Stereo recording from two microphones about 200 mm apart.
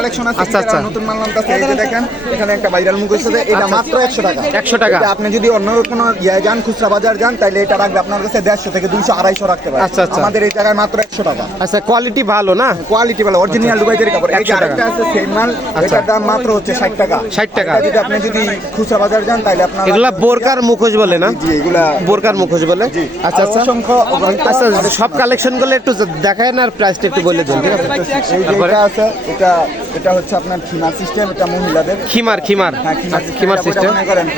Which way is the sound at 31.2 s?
15° left (ahead or behind).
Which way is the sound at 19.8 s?
5° right (ahead or behind).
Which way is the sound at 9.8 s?
Centre (ahead or behind).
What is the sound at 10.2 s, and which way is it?
Speech, 15° right (ahead or behind).